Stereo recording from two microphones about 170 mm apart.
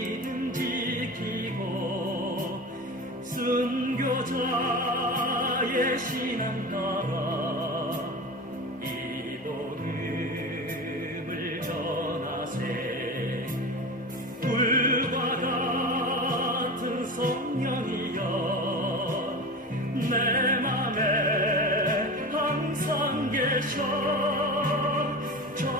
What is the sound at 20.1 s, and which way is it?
Music, 55° right (ahead or behind).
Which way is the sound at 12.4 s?
55° right (ahead or behind).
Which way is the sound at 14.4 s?
50° right (ahead or behind).